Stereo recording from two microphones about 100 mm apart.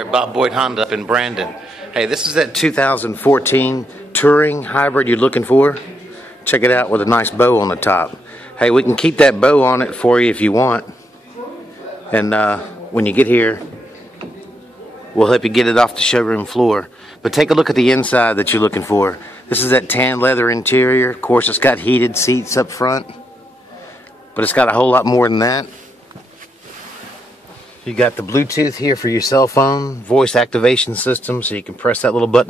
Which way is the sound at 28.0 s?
25° left (ahead or behind).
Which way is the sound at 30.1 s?
10° left (ahead or behind).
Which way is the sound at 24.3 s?
15° left (ahead or behind).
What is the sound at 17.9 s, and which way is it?
Speech, 15° left (ahead or behind).